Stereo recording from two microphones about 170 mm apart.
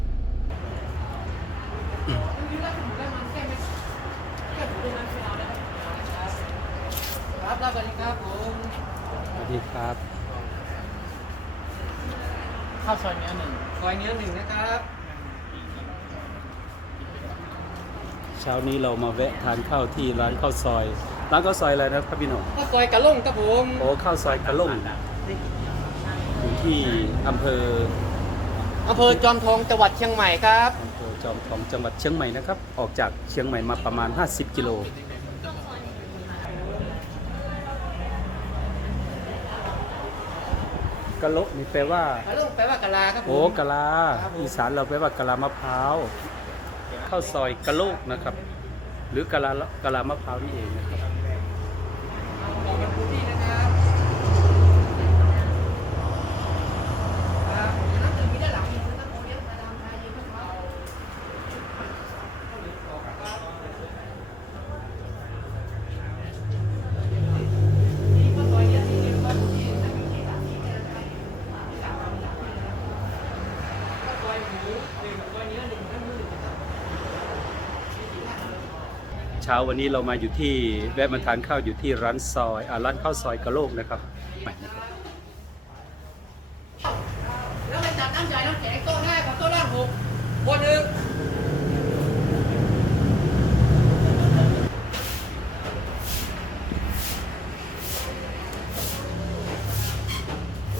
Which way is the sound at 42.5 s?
75° left (ahead or behind).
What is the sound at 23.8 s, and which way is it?
Speech, 15° left (ahead or behind).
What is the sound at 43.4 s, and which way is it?
Speech, 20° left (ahead or behind).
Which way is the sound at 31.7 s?
20° left (ahead or behind).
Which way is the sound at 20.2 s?
40° left (ahead or behind).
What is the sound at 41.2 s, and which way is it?
Speech, 15° left (ahead or behind).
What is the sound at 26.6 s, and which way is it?
Speech, 25° left (ahead or behind).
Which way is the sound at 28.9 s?
35° right (ahead or behind).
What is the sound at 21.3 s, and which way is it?
Speech, 25° left (ahead or behind).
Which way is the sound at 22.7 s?
65° right (ahead or behind).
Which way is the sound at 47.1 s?
5° left (ahead or behind).